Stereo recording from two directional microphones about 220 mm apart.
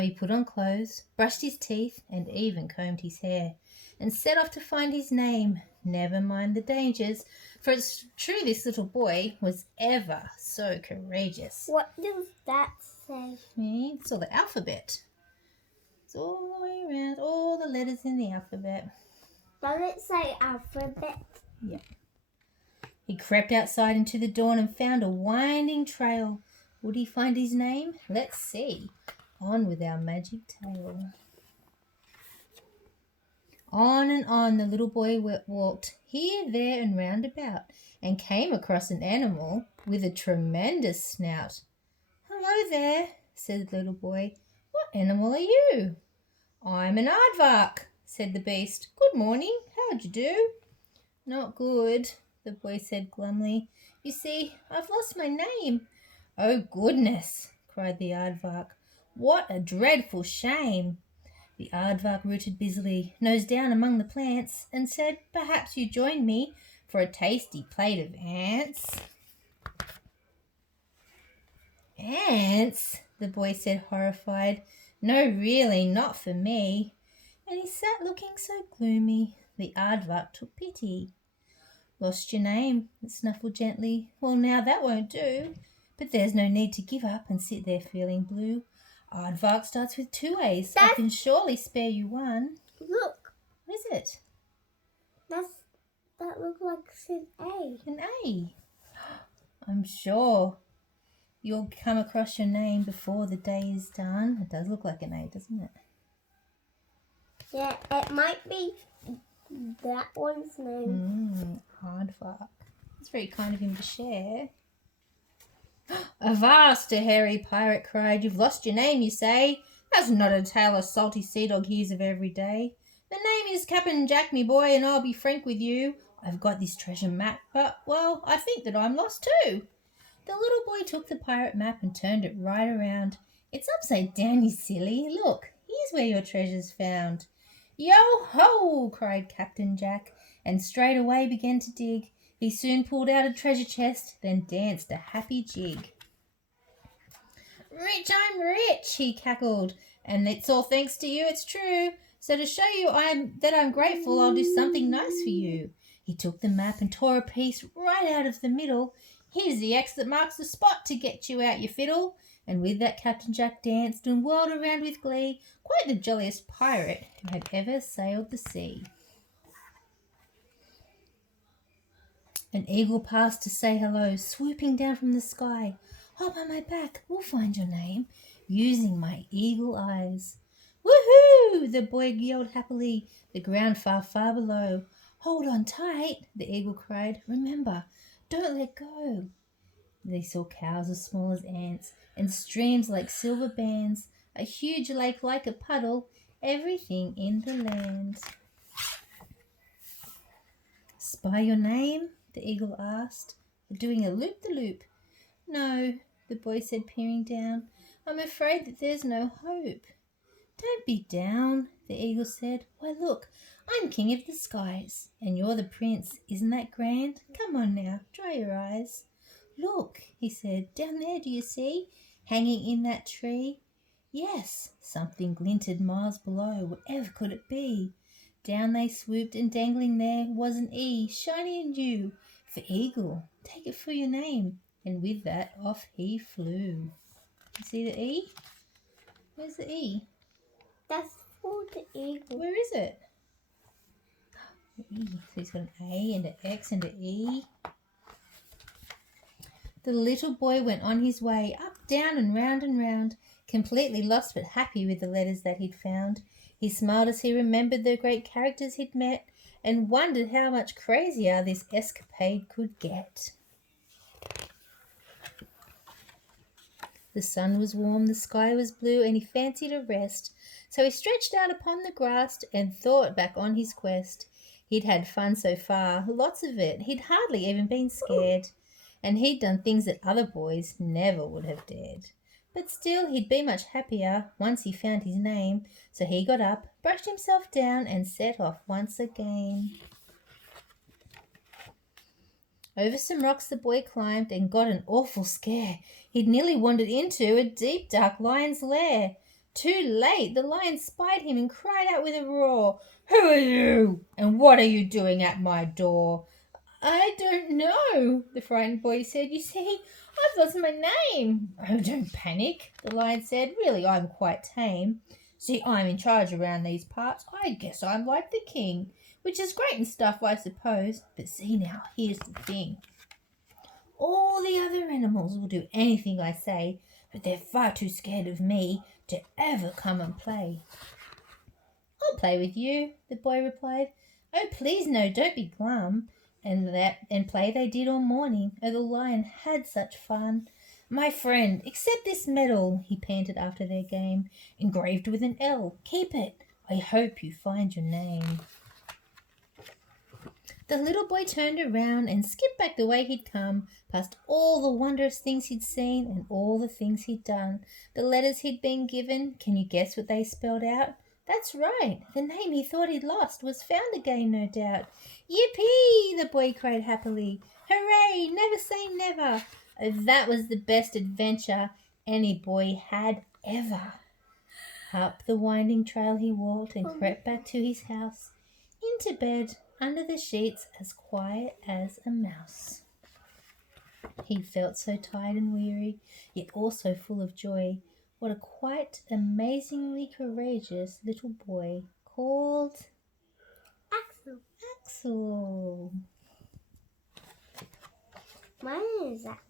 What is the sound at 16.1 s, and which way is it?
Speech, 45° left (ahead or behind).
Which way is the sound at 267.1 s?
45° left (ahead or behind).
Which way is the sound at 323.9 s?
35° left (ahead or behind).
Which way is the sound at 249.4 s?
45° left (ahead or behind).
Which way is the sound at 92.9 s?
15° left (ahead or behind).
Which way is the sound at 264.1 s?
15° left (ahead or behind).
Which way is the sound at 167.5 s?
40° left (ahead or behind).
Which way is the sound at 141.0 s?
40° left (ahead or behind).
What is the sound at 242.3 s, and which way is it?
Speech, 45° left (ahead or behind).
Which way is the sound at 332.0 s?
40° left (ahead or behind).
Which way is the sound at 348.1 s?
15° left (ahead or behind).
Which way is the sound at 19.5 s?
25° left (ahead or behind).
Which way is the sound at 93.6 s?
40° left (ahead or behind).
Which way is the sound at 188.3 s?
40° left (ahead or behind).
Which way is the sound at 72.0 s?
40° left (ahead or behind).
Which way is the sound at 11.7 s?
25° left (ahead or behind).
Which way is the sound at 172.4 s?
45° left (ahead or behind).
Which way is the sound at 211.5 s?
40° left (ahead or behind).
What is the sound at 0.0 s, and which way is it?
Speech, 45° left (ahead or behind).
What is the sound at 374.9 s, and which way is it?
Speech, 40° left (ahead or behind).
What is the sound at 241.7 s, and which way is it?
Speech, 20° left (ahead or behind).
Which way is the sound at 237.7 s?
40° left (ahead or behind).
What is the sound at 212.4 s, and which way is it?
A woman's voice, 40° left (ahead or behind).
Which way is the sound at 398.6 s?
15° left (ahead or behind).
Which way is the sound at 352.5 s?
40° left (ahead or behind).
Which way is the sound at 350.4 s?
40° left (ahead or behind).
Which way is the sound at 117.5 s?
40° left (ahead or behind).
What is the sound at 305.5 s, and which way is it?
A woman's voice, 40° left (ahead or behind).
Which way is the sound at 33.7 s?
40° left (ahead or behind).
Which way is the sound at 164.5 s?
40° left (ahead or behind).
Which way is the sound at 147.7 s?
45° left (ahead or behind).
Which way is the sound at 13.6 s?
45° left (ahead or behind).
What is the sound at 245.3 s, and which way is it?
A woman's voice, 45° left (ahead or behind).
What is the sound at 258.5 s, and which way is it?
Speech, 45° left (ahead or behind).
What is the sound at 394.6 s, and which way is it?
Speech, 40° left (ahead or behind).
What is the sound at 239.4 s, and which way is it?
Speech, 45° left (ahead or behind).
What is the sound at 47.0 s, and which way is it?
Speech, 40° left (ahead or behind).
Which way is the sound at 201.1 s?
40° left (ahead or behind).